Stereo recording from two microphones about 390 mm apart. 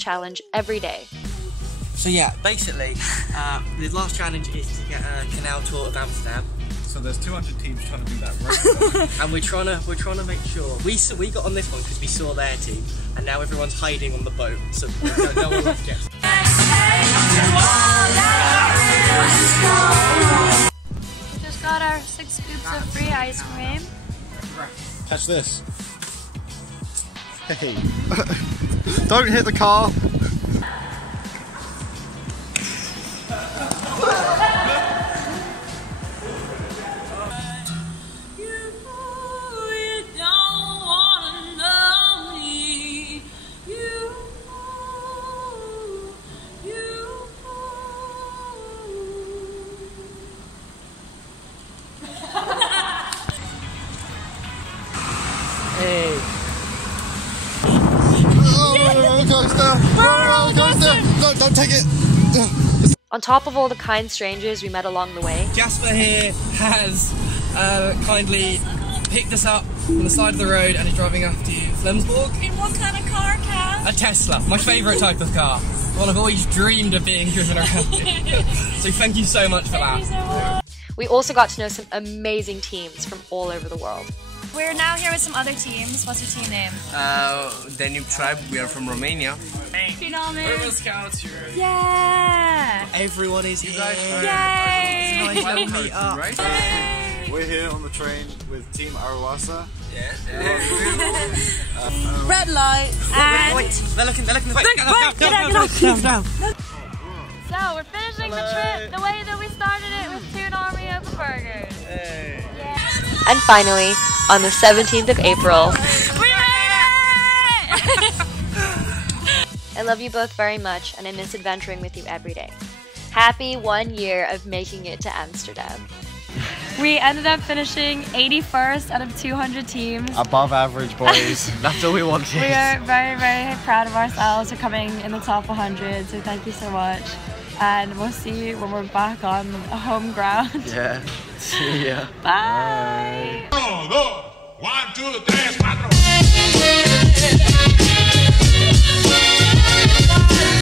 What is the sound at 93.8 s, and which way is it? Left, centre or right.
Speech, centre.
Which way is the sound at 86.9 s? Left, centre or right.
Centre.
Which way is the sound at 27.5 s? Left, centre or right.
Centre.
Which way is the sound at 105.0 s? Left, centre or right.
Centre.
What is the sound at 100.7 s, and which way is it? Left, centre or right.
Speech, centre.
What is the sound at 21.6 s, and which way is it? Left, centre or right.
Speech, centre.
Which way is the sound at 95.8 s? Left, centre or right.
Centre.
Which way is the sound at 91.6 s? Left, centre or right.
Centre.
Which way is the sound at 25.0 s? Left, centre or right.
Centre.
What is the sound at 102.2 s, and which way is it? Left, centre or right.
Music, centre.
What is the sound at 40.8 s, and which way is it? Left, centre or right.
Singing, centre.